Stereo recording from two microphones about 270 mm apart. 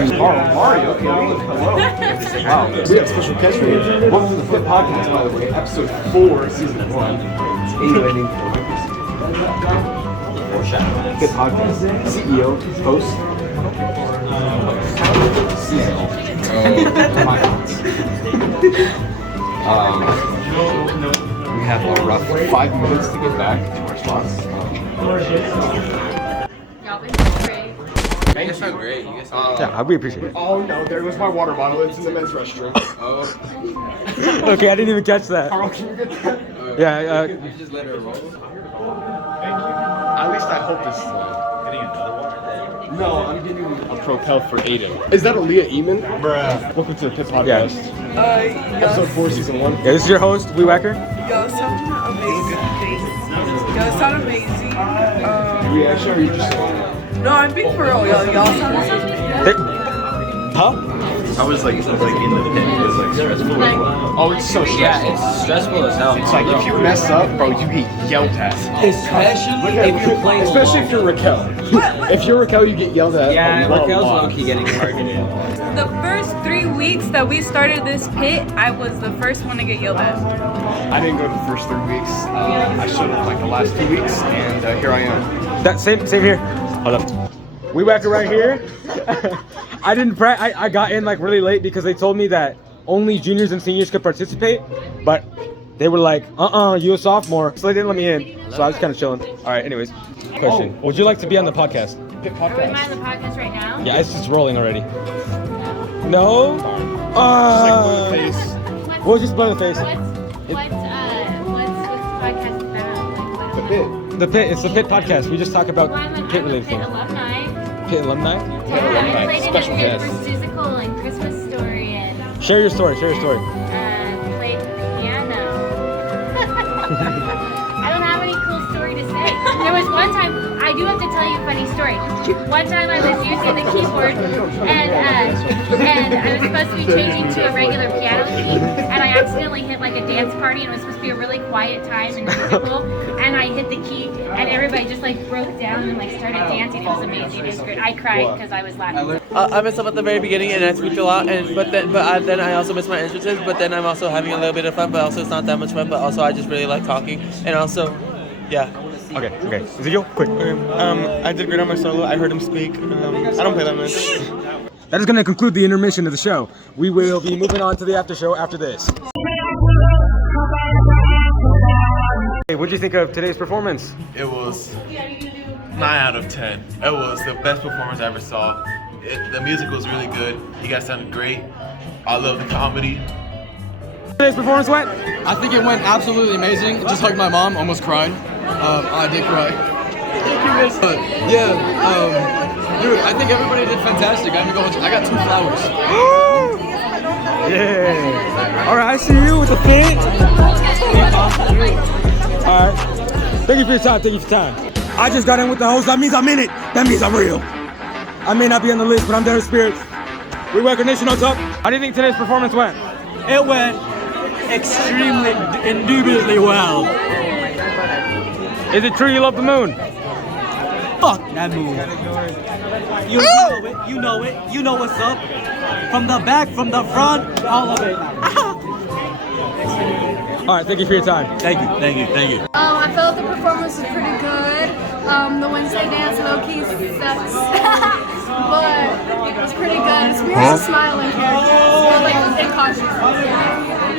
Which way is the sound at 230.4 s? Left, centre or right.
Centre.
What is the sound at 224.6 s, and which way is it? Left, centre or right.
Speech, centre.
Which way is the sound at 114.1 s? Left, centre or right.
Left.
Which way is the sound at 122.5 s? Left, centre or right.
Left.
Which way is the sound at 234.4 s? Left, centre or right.
Centre.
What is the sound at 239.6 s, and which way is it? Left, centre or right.
Speech, centre.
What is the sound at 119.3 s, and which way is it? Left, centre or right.
Speech, centre.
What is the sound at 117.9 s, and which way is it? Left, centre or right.
Speech, left.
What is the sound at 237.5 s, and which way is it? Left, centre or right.
Speech, centre.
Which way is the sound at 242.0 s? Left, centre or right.
Centre.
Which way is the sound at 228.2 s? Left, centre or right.
Centre.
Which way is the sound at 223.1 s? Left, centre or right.
Centre.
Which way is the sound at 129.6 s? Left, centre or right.
Centre.